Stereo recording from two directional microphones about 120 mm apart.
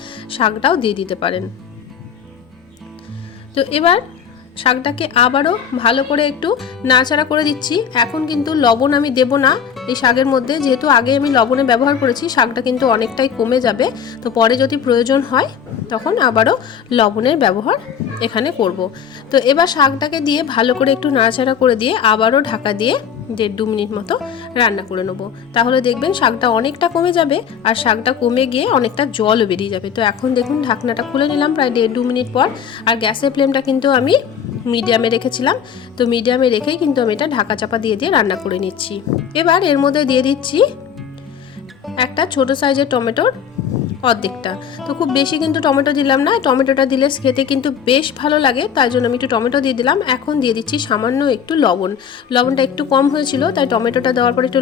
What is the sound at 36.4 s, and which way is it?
A woman's voice, 45° left (ahead or behind).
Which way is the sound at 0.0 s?
45° left (ahead or behind).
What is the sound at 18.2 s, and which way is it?
A woman's voice, 40° left (ahead or behind).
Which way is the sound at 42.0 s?
45° left (ahead or behind).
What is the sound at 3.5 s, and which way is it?
A woman's voice, 50° left (ahead or behind).